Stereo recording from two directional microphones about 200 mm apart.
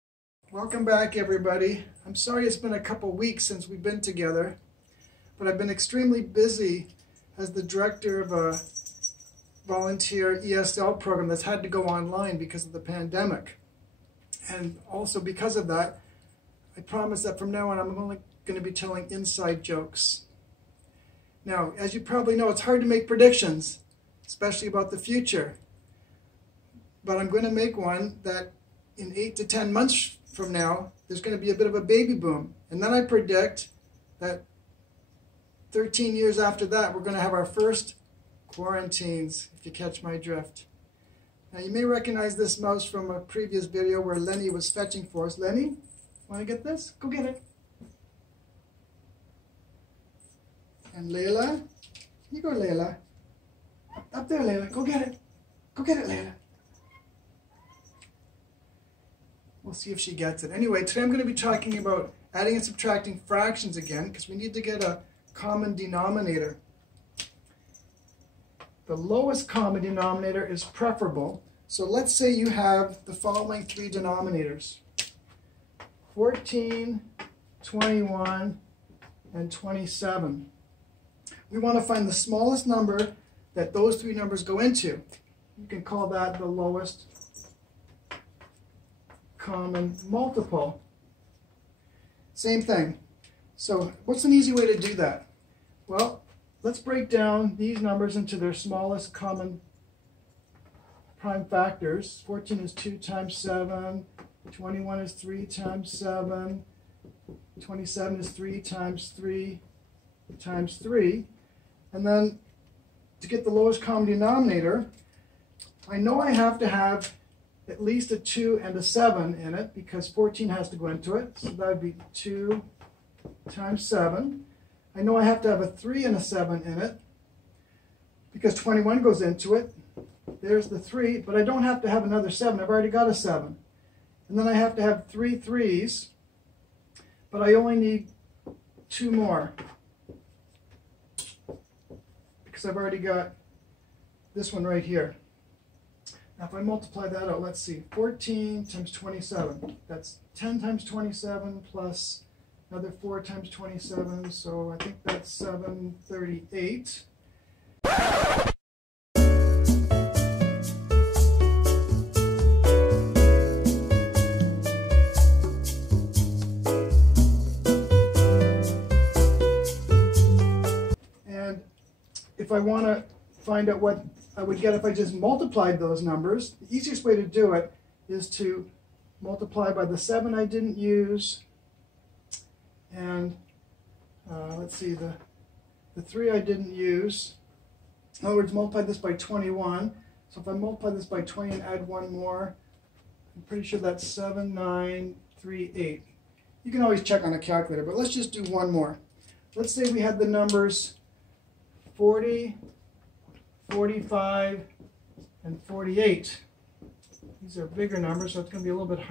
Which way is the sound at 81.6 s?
10° right (ahead or behind).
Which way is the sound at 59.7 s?
15° right (ahead or behind).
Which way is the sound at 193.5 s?
Centre (ahead or behind).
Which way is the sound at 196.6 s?
20° right (ahead or behind).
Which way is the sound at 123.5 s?
10° right (ahead or behind).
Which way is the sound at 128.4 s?
10° right (ahead or behind).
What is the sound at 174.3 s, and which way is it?
A man's voice, 10° right (ahead or behind).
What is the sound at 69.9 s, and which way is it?
Speech, 5° right (ahead or behind).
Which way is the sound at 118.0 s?
10° right (ahead or behind).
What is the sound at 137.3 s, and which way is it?
A man's voice, 10° right (ahead or behind).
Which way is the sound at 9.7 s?
15° right (ahead or behind).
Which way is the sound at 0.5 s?
10° right (ahead or behind).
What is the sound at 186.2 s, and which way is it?
Speech, 10° right (ahead or behind).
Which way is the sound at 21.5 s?
15° right (ahead or behind).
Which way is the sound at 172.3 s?
Centre (ahead or behind).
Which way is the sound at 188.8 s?
15° right (ahead or behind).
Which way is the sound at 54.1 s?
10° right (ahead or behind).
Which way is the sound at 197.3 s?
30° right (ahead or behind).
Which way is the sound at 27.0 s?
15° right (ahead or behind).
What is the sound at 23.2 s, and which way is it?
Speech, 15° right (ahead or behind).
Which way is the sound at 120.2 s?
10° right (ahead or behind).